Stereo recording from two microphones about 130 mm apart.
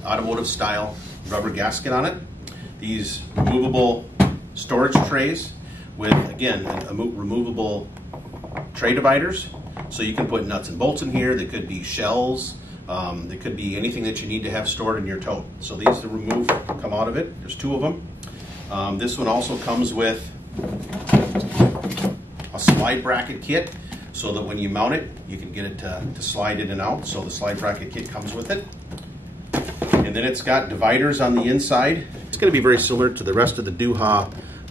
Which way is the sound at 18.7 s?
5° right (ahead or behind).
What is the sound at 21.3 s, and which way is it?
Drawer open or close, 10° left (ahead or behind).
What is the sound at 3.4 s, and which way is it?
Speech, 10° right (ahead or behind).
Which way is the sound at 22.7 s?
15° right (ahead or behind).